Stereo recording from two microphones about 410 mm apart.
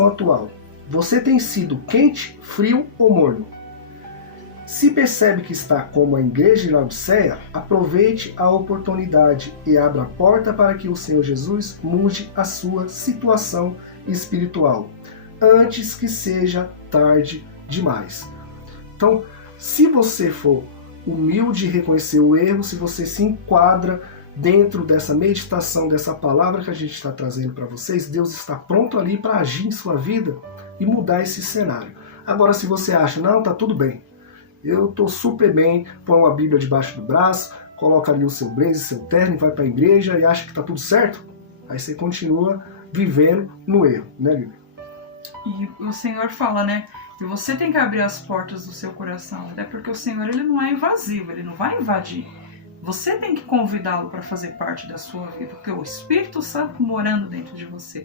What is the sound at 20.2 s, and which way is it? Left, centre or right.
Speech, right.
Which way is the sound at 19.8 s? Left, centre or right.
Right.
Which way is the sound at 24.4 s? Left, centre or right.
Right.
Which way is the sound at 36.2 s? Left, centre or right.
Right.